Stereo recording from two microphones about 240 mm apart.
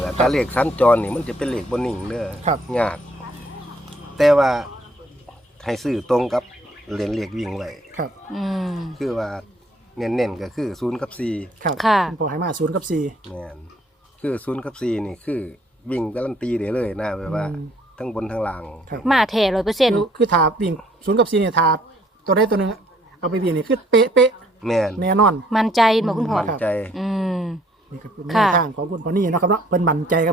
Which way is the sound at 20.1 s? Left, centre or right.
Right.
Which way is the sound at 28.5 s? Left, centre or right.
Right.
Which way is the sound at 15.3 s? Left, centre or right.
Centre.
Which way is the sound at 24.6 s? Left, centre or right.
Centre.